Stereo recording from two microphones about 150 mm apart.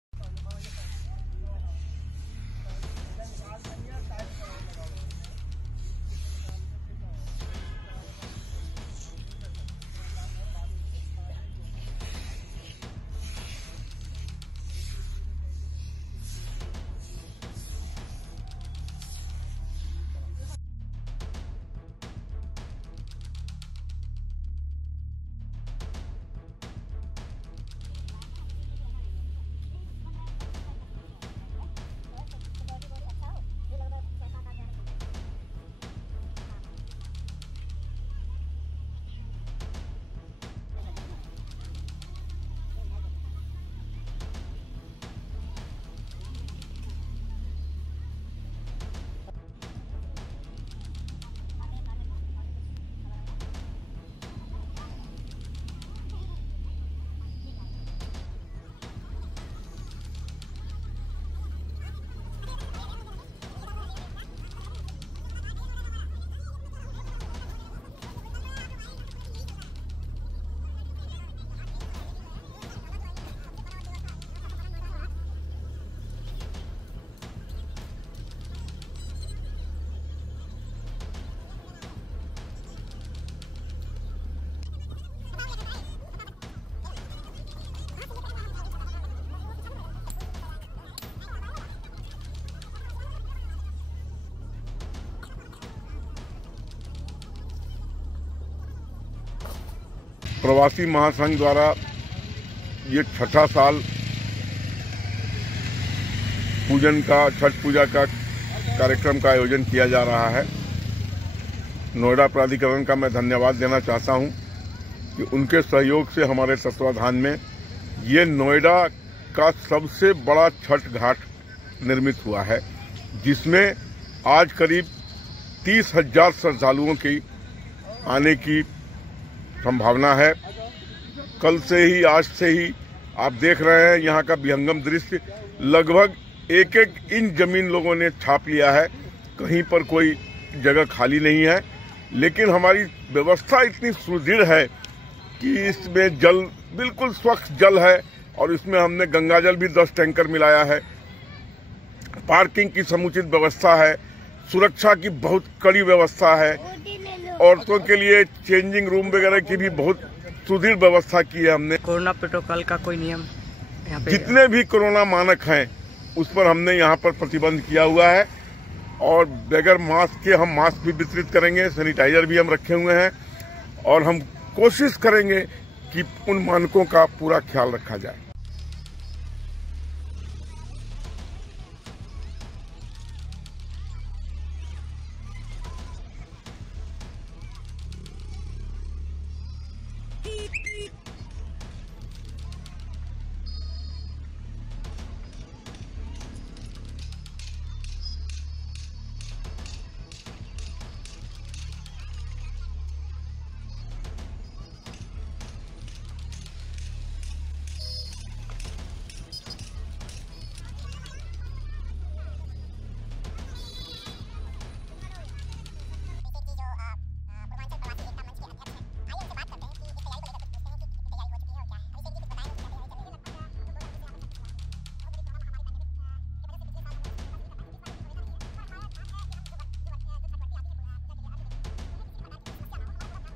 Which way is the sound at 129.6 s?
10° right (ahead or behind).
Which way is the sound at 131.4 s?
Centre (ahead or behind).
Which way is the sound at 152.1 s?
5° right (ahead or behind).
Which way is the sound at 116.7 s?
10° right (ahead or behind).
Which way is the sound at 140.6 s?
10° right (ahead or behind).